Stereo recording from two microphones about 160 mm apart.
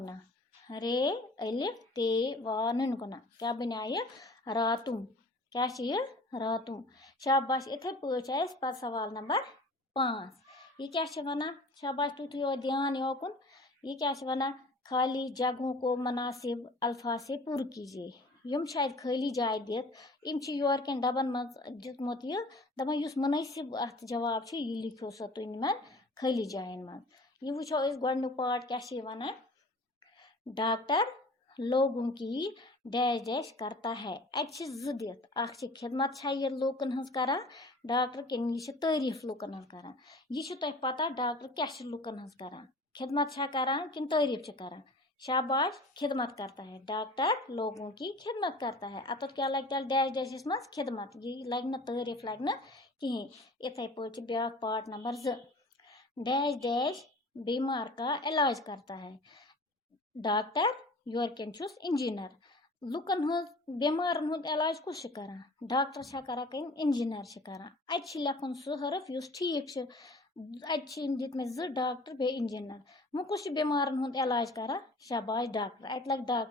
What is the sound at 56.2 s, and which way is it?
A woman's voice, 30° left (ahead or behind).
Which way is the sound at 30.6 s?
30° left (ahead or behind).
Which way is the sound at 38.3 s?
25° left (ahead or behind).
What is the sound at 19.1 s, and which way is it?
A woman's voice, 20° left (ahead or behind).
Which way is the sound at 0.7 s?
25° left (ahead or behind).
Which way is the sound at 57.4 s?
30° left (ahead or behind).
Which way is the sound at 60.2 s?
30° left (ahead or behind).